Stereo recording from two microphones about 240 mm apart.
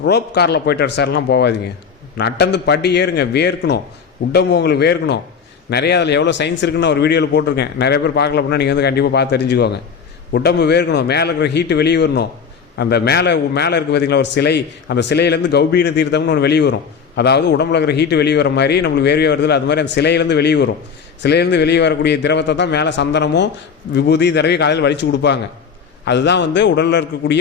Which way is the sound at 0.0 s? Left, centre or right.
Left.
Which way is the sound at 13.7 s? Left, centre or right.
Left.